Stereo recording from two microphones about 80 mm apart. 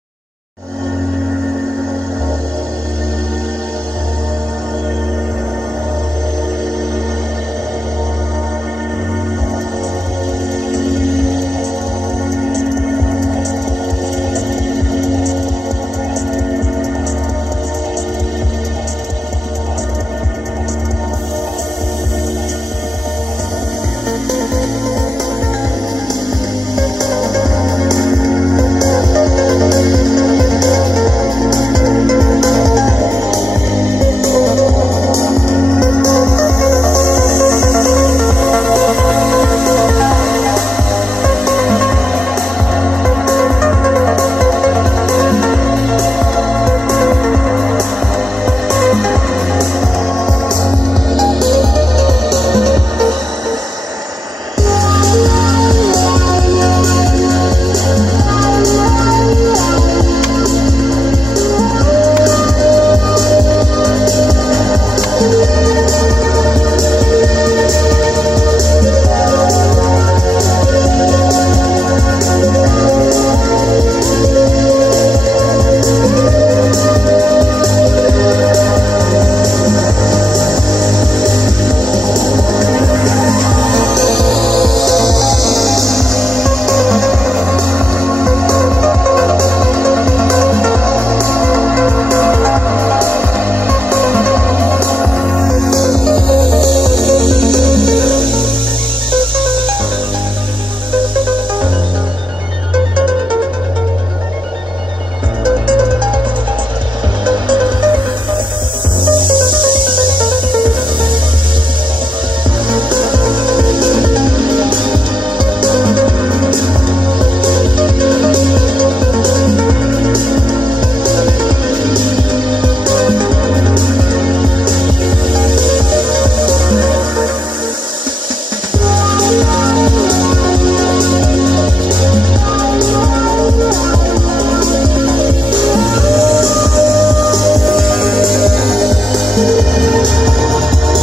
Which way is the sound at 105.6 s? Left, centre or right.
Right.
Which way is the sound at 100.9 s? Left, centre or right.
Right.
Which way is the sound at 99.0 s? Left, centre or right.
Right.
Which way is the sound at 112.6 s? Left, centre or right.
Right.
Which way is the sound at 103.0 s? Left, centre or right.
Right.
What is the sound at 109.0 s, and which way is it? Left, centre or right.
Music, right.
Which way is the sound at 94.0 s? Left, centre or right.
Right.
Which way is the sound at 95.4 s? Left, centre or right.
Centre.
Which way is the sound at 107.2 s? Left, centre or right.
Right.